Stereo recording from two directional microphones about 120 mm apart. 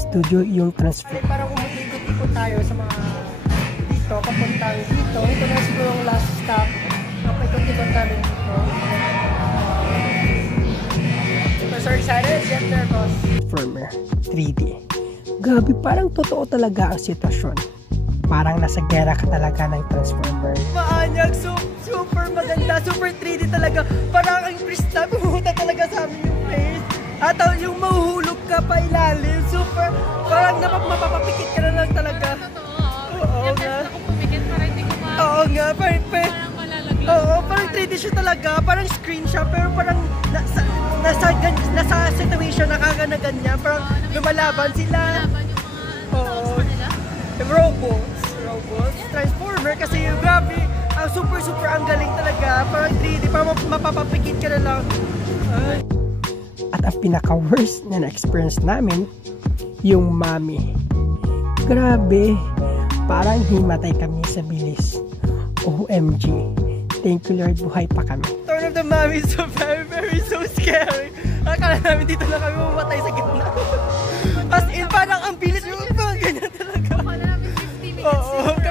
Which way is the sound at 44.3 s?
10° left (ahead or behind).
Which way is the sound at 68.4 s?
5° left (ahead or behind).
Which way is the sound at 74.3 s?
5° right (ahead or behind).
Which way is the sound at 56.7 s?
15° left (ahead or behind).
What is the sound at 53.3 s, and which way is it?
Speech, 5° right (ahead or behind).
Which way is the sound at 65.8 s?
20° left (ahead or behind).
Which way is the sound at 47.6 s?
Centre (ahead or behind).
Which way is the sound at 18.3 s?
20° left (ahead or behind).